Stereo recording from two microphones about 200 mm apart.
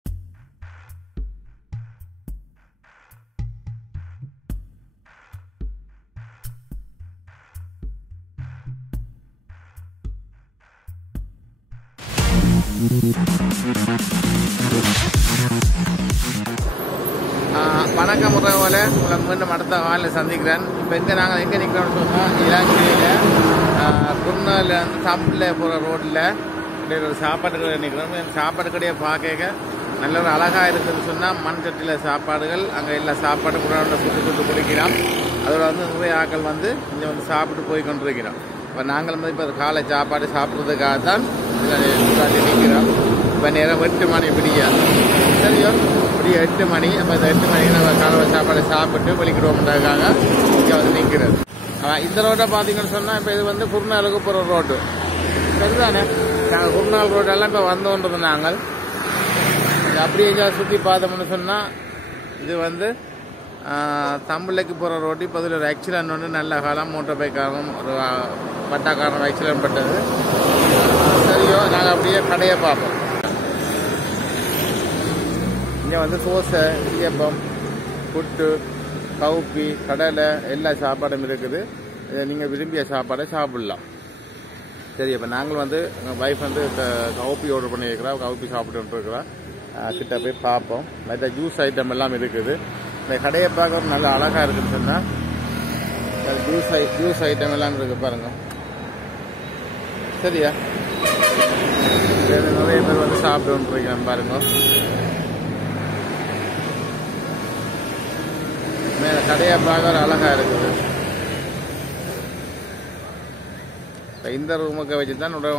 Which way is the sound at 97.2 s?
Centre (ahead or behind).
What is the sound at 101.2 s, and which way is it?
Vehicle, 30° right (ahead or behind).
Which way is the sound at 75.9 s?
10° right (ahead or behind).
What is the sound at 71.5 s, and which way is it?
Vehicle, centre (ahead or behind).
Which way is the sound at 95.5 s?
50° right (ahead or behind).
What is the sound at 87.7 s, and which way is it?
Speech, 10° right (ahead or behind).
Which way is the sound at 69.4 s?
Centre (ahead or behind).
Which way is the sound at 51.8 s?
5° right (ahead or behind).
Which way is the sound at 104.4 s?
60° right (ahead or behind).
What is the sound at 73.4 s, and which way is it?
Vehicle, 60° left (ahead or behind).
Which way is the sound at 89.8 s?
15° right (ahead or behind).